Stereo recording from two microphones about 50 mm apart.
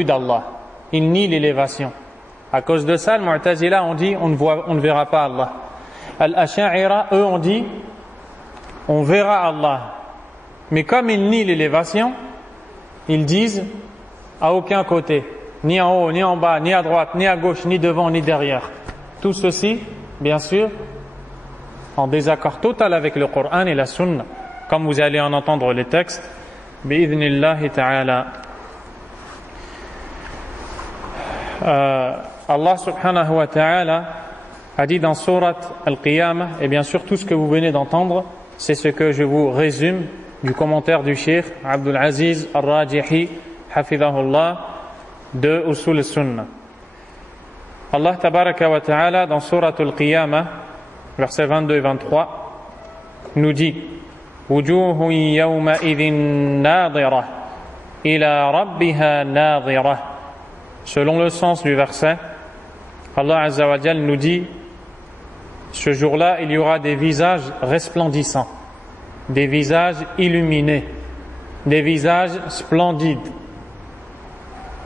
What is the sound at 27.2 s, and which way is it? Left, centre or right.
A man's voice, centre.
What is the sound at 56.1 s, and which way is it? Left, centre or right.
A man's voice, centre.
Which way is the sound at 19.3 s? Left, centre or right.
Left.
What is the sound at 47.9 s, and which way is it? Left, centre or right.
A man's voice, centre.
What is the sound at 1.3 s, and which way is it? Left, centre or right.
A man's voice, centre.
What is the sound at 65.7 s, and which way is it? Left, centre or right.
A man's voice, centre.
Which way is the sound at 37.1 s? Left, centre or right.
Left.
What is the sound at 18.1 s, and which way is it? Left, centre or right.
A man's voice, centre.